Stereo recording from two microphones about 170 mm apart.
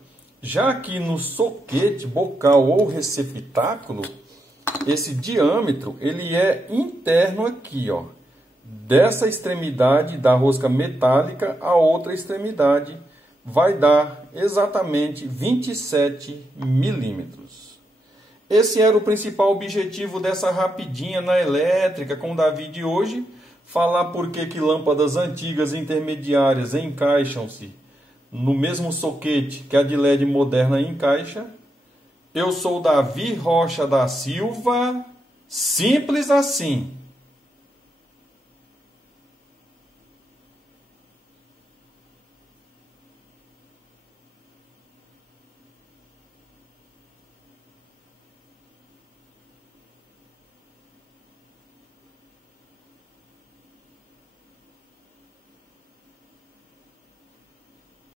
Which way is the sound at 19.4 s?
Centre (ahead or behind).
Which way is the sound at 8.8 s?
10° right (ahead or behind).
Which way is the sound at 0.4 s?
10° right (ahead or behind).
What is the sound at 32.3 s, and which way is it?
A man's voice, centre (ahead or behind).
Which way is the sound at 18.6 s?
20° right (ahead or behind).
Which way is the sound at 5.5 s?
15° right (ahead or behind).